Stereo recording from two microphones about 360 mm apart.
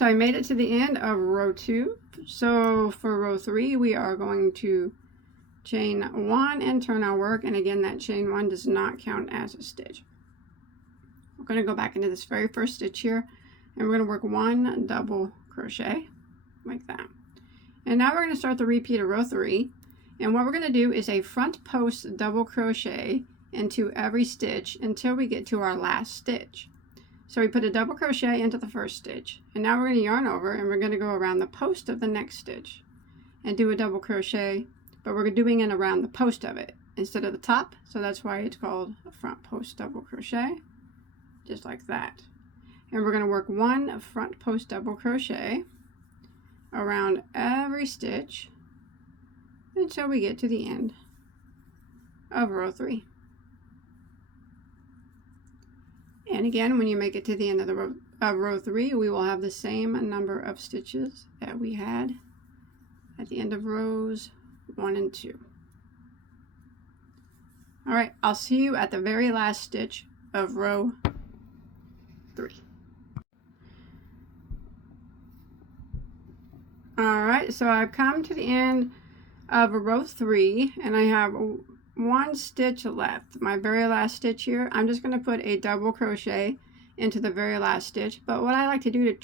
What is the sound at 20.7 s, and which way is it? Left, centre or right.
Speech, centre.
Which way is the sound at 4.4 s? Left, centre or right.
Right.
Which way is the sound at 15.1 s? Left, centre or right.
Right.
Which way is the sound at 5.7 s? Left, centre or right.
Right.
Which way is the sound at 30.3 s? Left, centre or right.
Right.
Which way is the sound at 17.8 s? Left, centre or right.
Centre.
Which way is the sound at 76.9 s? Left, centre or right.
Centre.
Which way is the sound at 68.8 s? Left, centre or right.
Centre.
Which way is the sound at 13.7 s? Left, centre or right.
Right.